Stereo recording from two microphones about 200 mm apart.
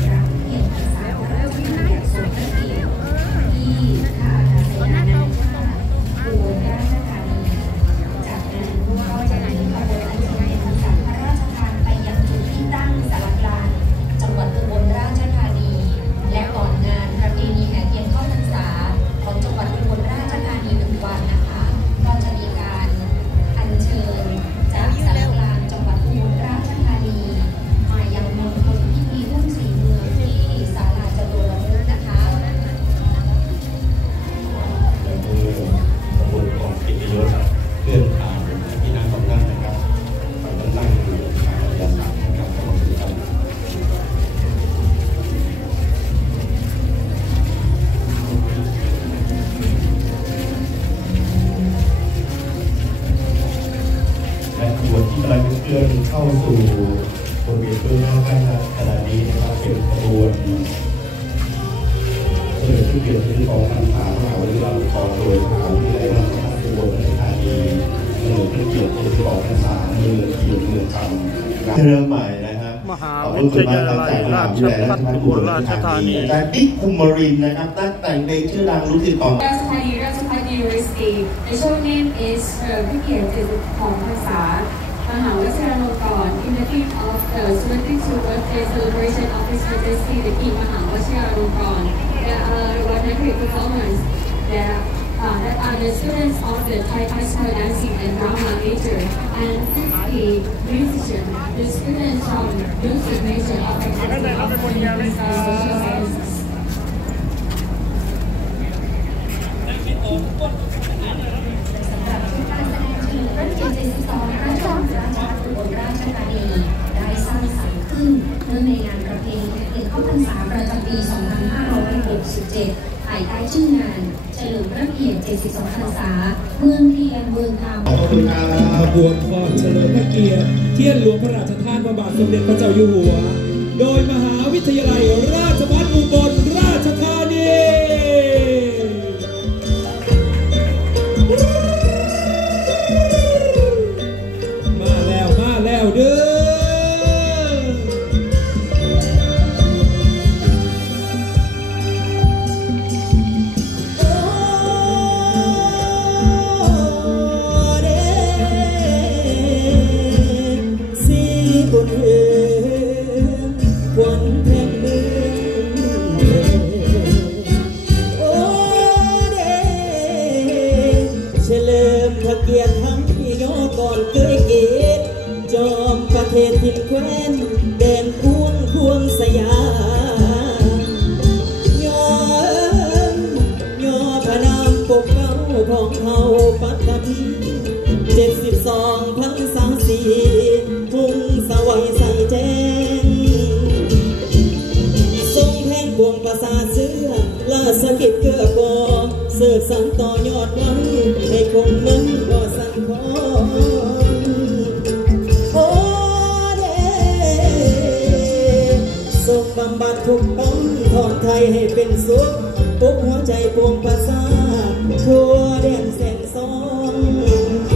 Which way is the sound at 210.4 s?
40° right (ahead or behind).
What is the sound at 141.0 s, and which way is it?
Music, 35° right (ahead or behind).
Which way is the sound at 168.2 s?
40° right (ahead or behind).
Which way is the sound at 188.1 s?
35° right (ahead or behind).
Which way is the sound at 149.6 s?
35° right (ahead or behind).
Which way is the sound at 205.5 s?
35° right (ahead or behind).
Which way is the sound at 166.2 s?
40° right (ahead or behind).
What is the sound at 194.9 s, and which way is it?
Music, 35° right (ahead or behind).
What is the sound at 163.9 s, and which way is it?
Music, 40° right (ahead or behind).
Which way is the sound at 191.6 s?
35° right (ahead or behind).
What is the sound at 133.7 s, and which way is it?
Music, 40° right (ahead or behind).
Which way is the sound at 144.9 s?
40° right (ahead or behind).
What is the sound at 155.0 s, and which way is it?
Music, 40° right (ahead or behind).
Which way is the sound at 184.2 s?
35° right (ahead or behind).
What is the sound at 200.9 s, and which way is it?
Music, 40° right (ahead or behind).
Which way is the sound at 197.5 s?
35° right (ahead or behind).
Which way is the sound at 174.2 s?
35° right (ahead or behind).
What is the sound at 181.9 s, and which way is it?
Music, 35° right (ahead or behind).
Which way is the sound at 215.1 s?
35° right (ahead or behind).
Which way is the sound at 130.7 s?
40° right (ahead or behind).